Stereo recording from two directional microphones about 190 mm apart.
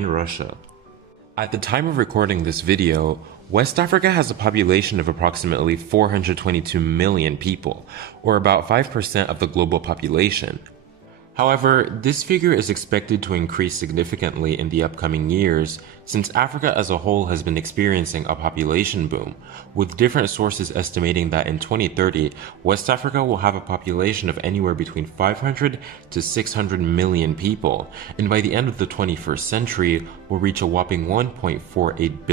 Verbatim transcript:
in Russia. At the time of recording this video, West Africa has a population of approximately four hundred twenty-two million people, or about five percent of the global population. However, this figure is expected to increase significantly in the upcoming years, since Africa as a whole has been experiencing a population boom, with different sources estimating that in twenty thirty, West Africa will have a population of anywhere between five hundred to six hundred million people, and by the end of the twenty-first century, will reach a whopping one point four eight billion.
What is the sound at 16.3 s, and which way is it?
Speech, 50° right (ahead or behind).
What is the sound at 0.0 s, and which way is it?
Speech, 45° right (ahead or behind).